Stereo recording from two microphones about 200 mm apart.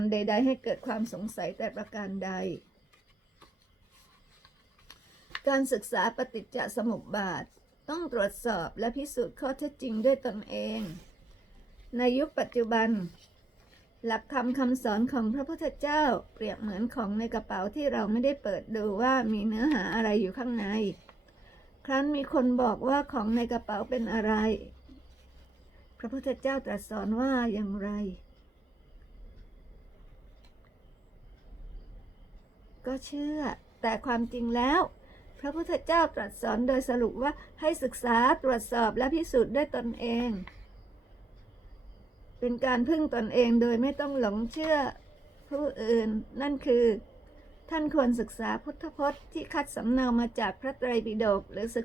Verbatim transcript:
ใดๆให้เกิดความสงสัยแต่ประการใดการศึกษาปฏิจจสมุปบาทต้องตรวจสอบและพิสูจน์ข้อเท็จจริงด้วยตนเองในยุคปัจจุบันหลักธรรมคำสอนของพระพุทธเจ้าเปรียบเหมือนของในกระเป๋าที่เราไม่ได้เปิดดูว่ามีเนื้อหาอะไรอยู่ข้างในครั้นมีคนบอกว่าของในกระเป๋าเป็นอะไรพระพุทธเจ้าตรัสสอนว่าอย่างไรก็เชื่อแต่ความจริงแล้วพระพุทธเจ้าตรัสสอนโดยสรุปว่าให้ศึกษาตรวจสอบและพิสูจน์ด้วยตนเองเป็นการพึ่งตนเองโดยไม่ต้องหลงเชื่อผู้อื่นนั่นคือท่านควรศึกษาพุทธพจน์ที่คัดสำเนามาจากพระไตรปิฎกหรือศึก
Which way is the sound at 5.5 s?
15° left (ahead or behind).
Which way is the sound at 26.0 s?
10° left (ahead or behind).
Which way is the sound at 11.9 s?
15° left (ahead or behind).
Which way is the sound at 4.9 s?
15° left (ahead or behind).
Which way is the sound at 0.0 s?
15° left (ahead or behind).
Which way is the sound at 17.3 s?
15° left (ahead or behind).